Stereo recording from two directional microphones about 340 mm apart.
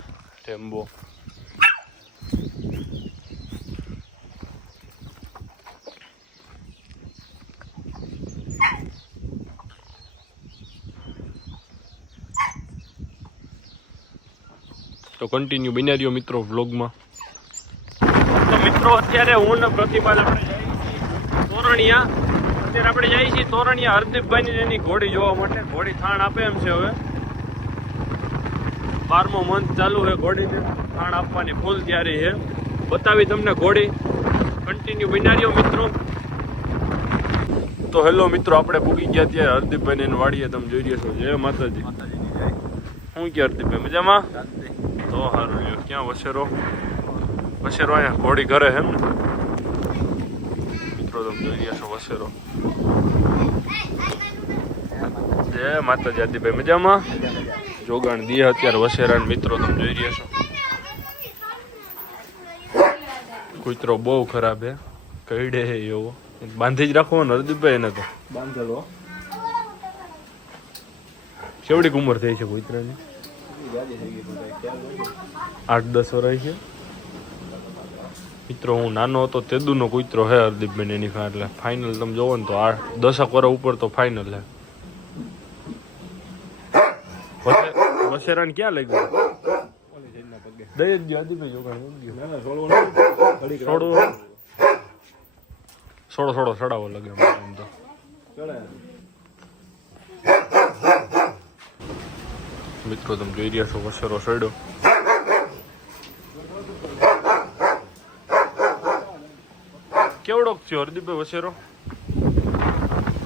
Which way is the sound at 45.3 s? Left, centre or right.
Centre.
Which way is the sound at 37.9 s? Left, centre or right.
Centre.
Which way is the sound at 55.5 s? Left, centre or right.
Centre.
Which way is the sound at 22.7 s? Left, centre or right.
Centre.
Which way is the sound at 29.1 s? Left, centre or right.
Centre.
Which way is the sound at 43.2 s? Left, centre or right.
Centre.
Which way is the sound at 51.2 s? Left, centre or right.
Centre.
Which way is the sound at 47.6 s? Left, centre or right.
Centre.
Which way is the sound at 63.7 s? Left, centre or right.
Centre.